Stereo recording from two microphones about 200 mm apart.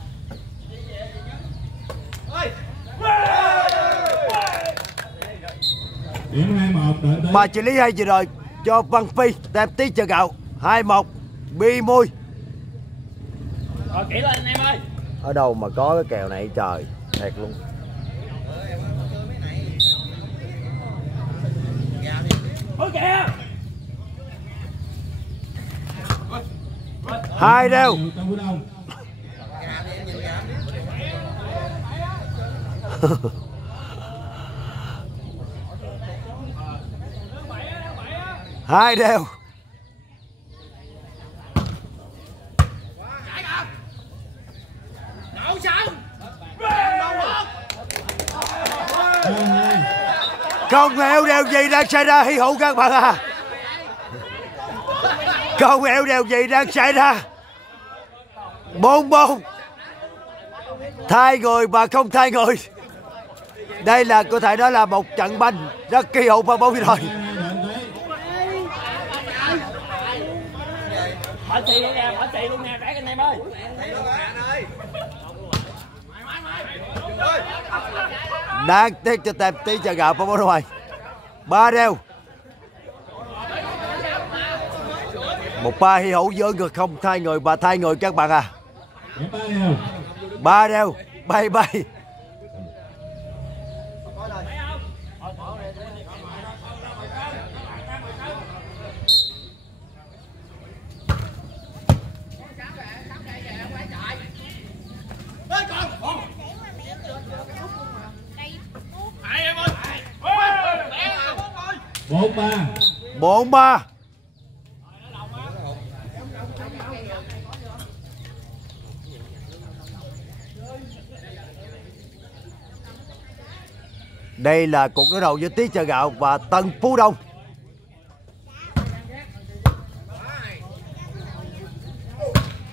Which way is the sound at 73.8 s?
60° right (ahead or behind).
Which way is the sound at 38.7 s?
Centre (ahead or behind).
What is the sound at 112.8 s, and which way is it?
Speech, centre (ahead or behind).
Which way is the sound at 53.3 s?
60° right (ahead or behind).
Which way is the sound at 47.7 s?
60° right (ahead or behind).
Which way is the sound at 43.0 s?
60° right (ahead or behind).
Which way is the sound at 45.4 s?
60° right (ahead or behind).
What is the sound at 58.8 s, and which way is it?
A man's voice, centre (ahead or behind).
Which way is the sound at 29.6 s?
60° right (ahead or behind).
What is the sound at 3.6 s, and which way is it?
Crowd, 60° right (ahead or behind).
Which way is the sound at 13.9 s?
40° right (ahead or behind).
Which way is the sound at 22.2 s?
30° right (ahead or behind).